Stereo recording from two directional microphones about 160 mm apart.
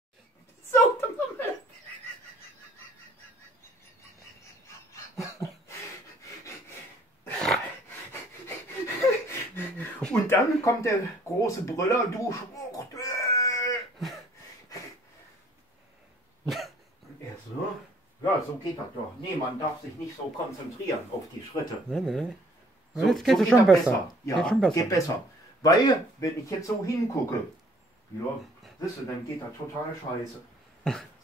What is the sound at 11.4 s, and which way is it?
Baby cry, 20° left (ahead or behind).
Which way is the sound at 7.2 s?
5° left (ahead or behind).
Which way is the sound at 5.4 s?
20° right (ahead or behind).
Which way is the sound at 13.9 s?
Centre (ahead or behind).